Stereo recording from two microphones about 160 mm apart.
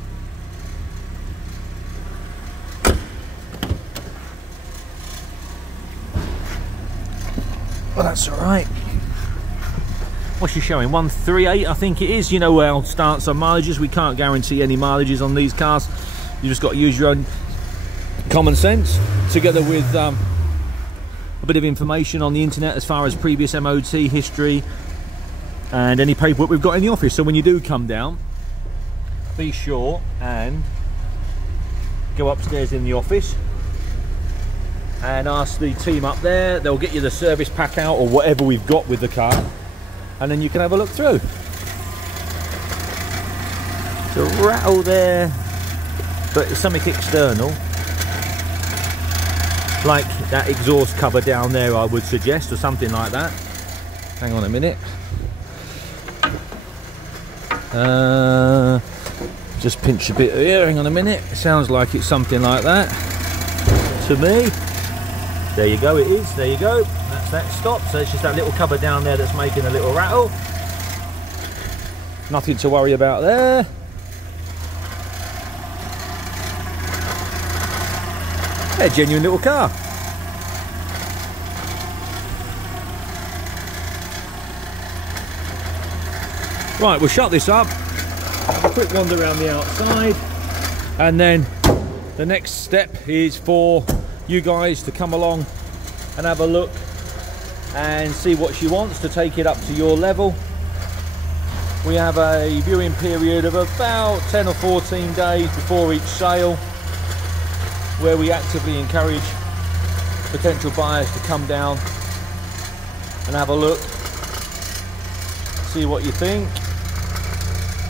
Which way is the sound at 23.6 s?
25° right (ahead or behind).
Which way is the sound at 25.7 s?
20° right (ahead or behind).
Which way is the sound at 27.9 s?
10° right (ahead or behind).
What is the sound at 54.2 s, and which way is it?
Speech, 30° right (ahead or behind).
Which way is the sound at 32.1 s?
10° left (ahead or behind).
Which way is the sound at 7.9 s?
25° right (ahead or behind).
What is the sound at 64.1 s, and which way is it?
Mantra, 30° right (ahead or behind).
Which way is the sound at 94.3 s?
45° right (ahead or behind).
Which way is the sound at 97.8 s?
15° right (ahead or behind).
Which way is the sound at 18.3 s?
40° right (ahead or behind).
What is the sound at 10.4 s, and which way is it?
Speech, 10° right (ahead or behind).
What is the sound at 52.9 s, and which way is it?
Speech, 5° right (ahead or behind).